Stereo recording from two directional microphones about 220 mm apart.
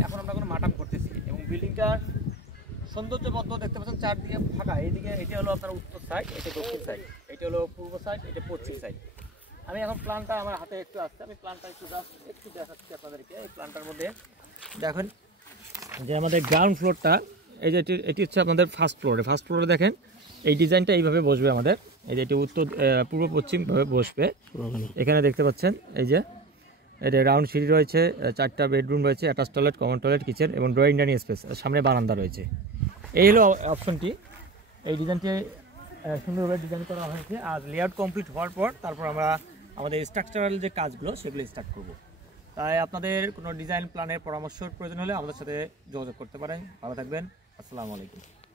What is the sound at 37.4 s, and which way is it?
Speech, 5° right (ahead or behind).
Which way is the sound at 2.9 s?
20° right (ahead or behind).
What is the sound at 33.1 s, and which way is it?
Speech, 40° right (ahead or behind).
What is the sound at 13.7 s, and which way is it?
Speech, 10° right (ahead or behind).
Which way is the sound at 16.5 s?
40° right (ahead or behind).